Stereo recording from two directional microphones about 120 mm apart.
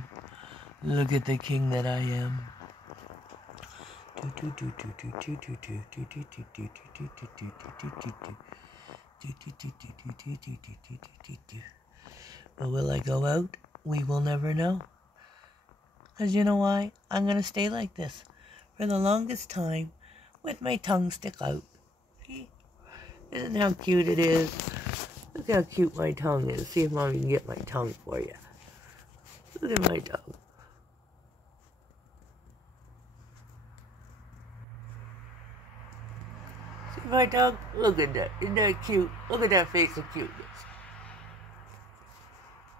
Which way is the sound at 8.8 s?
35° right (ahead or behind).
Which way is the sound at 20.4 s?
45° right (ahead or behind).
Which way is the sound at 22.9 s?
35° right (ahead or behind).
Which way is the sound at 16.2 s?
35° right (ahead or behind).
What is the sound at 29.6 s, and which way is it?
Speech, 35° right (ahead or behind).